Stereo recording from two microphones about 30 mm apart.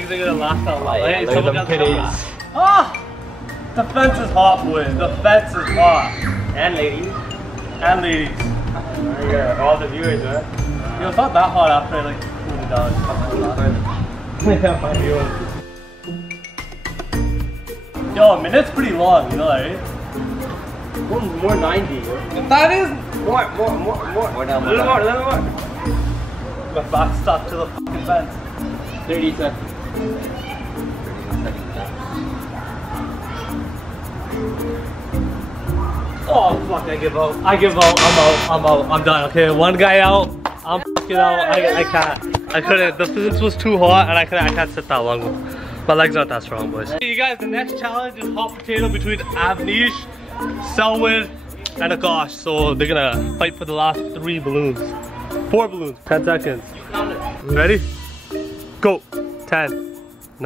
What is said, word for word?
They're gonna last a lot. Hey, someone else pitties. Ah! The fence is hot, boys. The fence is hot. And ladies. And ladies. There you go. All the viewers, man. You know, it's not that hot after I like cooled it down. Yeah, my viewers. Yo, a minute's pretty long, you know that, right? More, more ninety. That is more, more, more, more. More down, more. A little more, a little more. My back stuck to the fucking fence. thirty seconds. Oh fuck, I give out. I give out. I'm out. I'm out. I'm done. Okay, one guy out. I'm fucking out. I, I can't. I couldn't. The physics was too hot and I couldn't. I can't sit that long. My legs aren't that strong, boys. Hey, you guys, the next challenge is hot potato between Avnish, Selwyn, and Akash. So they're gonna fight for the last three balloons. Four balloons. Ten seconds. Ready? Go. Ten.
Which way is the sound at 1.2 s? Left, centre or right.
Right.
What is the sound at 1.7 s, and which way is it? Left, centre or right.
Speech, right.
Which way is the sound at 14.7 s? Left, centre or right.
Right.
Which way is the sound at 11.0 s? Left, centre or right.
Centre.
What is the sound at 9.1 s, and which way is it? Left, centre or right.
Speech, right.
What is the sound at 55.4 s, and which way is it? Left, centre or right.
Speech, right.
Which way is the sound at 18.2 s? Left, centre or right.
Centre.